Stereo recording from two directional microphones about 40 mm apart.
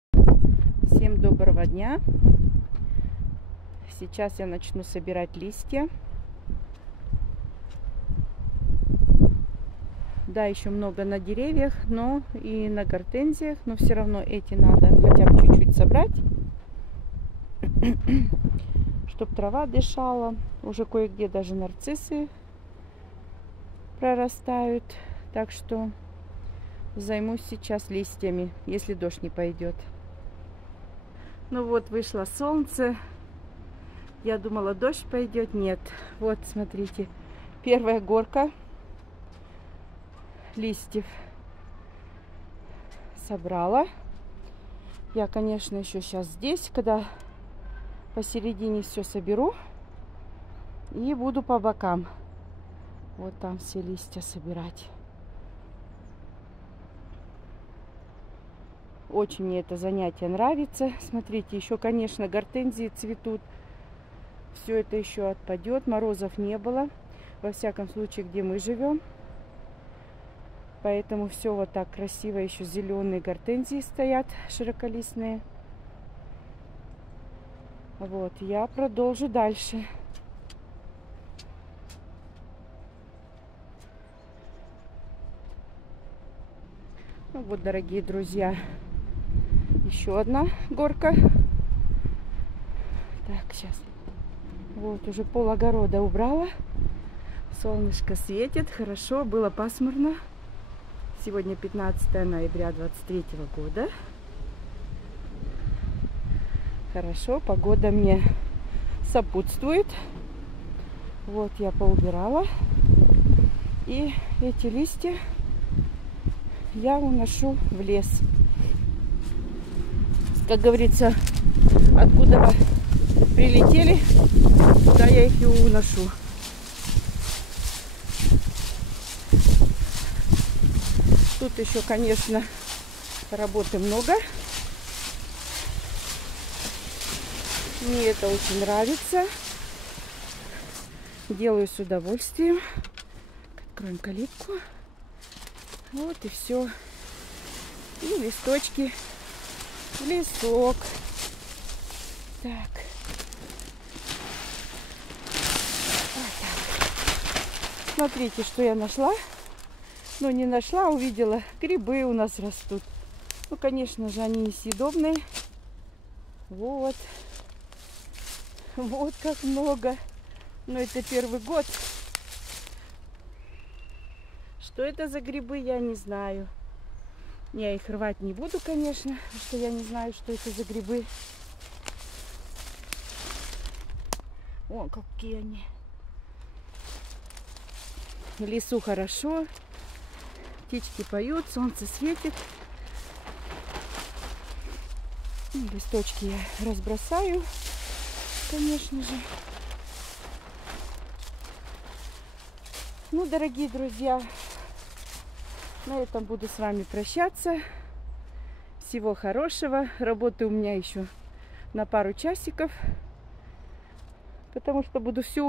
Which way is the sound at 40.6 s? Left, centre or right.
Right.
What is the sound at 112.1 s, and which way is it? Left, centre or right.
Speech, right.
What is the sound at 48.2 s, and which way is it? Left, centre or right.
Speech, right.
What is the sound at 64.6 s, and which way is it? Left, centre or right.
Speech, right.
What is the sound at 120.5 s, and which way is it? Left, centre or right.
Speech, right.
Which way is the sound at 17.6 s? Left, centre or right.
Right.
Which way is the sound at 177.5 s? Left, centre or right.
Right.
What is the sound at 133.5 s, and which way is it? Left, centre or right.
Speech, centre.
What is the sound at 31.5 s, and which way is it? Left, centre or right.
Speech, right.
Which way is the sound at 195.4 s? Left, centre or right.
Centre.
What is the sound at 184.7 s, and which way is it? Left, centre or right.
Speech, right.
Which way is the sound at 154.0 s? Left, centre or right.
Centre.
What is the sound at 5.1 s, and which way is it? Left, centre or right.
Speech, right.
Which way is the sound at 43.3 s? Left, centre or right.
Right.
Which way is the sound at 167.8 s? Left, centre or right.
Centre.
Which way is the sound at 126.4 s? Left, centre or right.
Centre.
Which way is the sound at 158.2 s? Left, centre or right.
Right.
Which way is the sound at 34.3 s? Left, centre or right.
Right.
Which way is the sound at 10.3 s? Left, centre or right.
Right.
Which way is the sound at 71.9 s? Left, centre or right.
Right.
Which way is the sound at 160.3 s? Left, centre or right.
Right.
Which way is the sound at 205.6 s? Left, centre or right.
Right.